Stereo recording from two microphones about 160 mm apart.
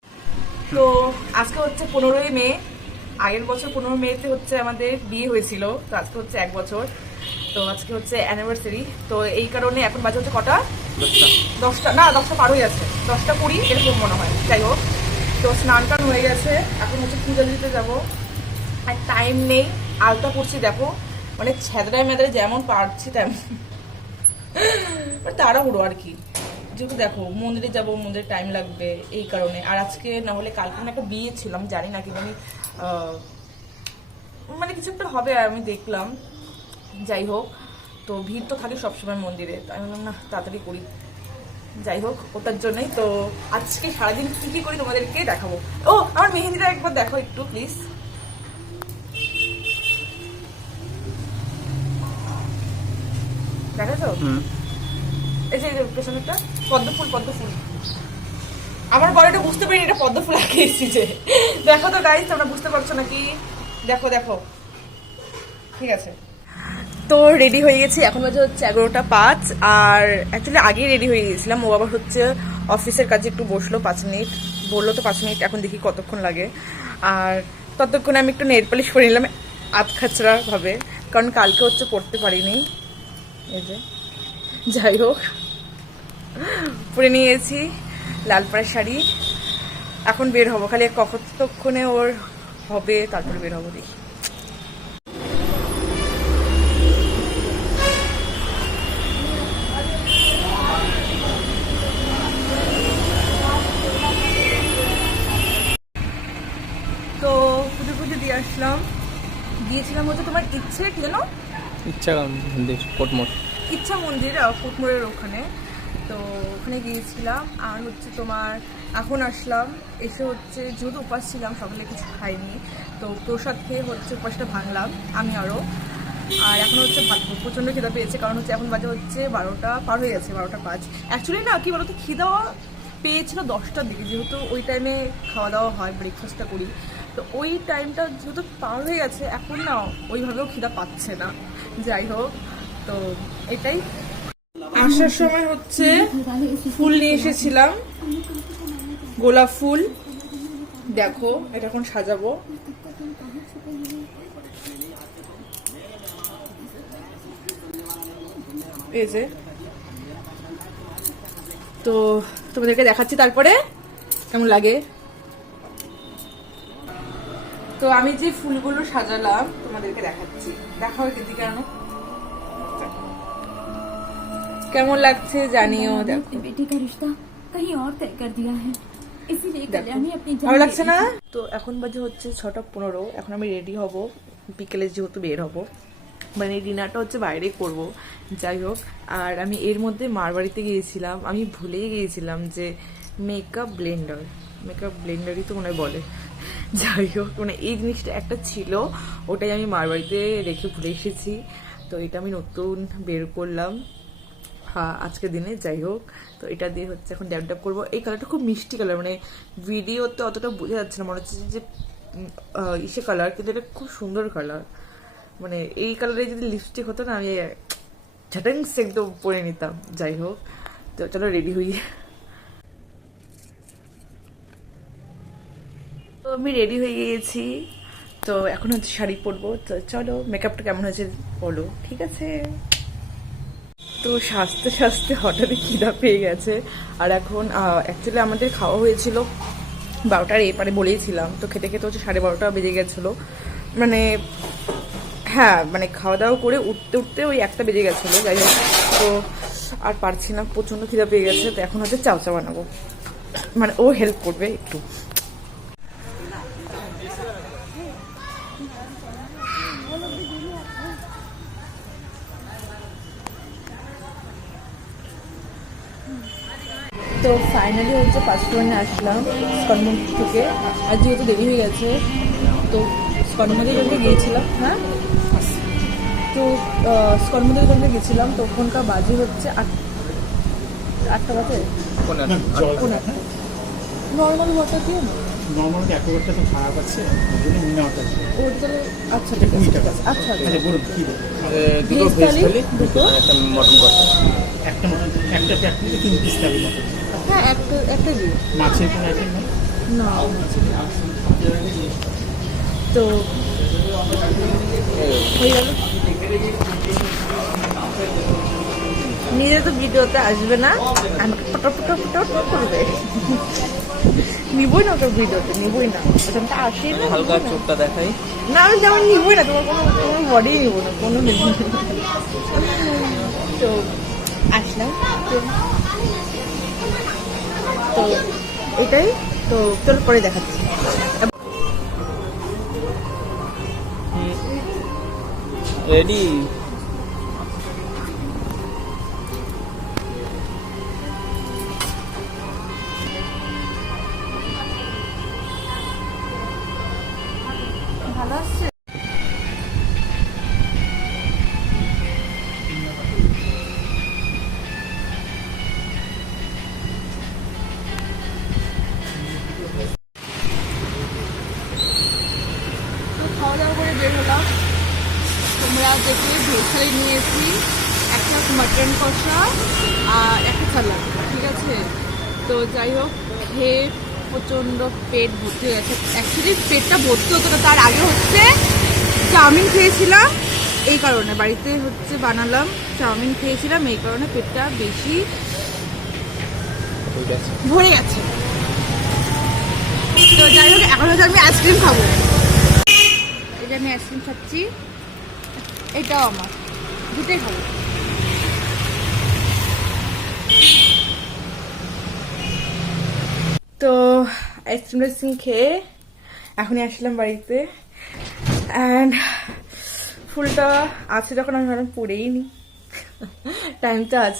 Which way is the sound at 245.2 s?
10° right (ahead or behind).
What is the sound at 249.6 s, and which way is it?
A woman's voice, 20° right (ahead or behind).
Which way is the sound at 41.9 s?
15° right (ahead or behind).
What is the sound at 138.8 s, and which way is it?
Speech, 20° right (ahead or behind).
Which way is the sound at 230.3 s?
15° right (ahead or behind).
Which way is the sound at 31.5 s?
20° right (ahead or behind).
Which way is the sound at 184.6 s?
5° right (ahead or behind).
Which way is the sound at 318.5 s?
20° right (ahead or behind).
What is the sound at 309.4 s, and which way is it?
A woman's voice, 15° right (ahead or behind).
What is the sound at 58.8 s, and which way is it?
A woman's voice, 55° right (ahead or behind).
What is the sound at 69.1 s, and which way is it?
A woman's voice, 10° right (ahead or behind).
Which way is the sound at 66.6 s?
15° right (ahead or behind).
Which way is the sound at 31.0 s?
30° right (ahead or behind).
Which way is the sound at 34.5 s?
15° right (ahead or behind).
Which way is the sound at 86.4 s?
20° right (ahead or behind).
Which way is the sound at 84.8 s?
25° right (ahead or behind).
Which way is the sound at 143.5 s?
20° right (ahead or behind).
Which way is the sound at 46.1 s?
15° right (ahead or behind).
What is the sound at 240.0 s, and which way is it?
Speech, 5° right (ahead or behind).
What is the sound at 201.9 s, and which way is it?
A woman's voice, 20° right (ahead or behind).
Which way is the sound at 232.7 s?
10° right (ahead or behind).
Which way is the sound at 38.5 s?
10° right (ahead or behind).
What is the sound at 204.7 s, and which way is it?
A woman's voice, 15° right (ahead or behind).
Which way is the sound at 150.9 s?
50° right (ahead or behind).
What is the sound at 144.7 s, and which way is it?
A woman's voice, 50° right (ahead or behind).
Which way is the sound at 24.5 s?
65° right (ahead or behind).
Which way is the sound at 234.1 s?
10° right (ahead or behind).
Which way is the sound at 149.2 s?
50° right (ahead or behind).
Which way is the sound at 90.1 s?
15° right (ahead or behind).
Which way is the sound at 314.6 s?
20° right (ahead or behind).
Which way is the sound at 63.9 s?
50° right (ahead or behind).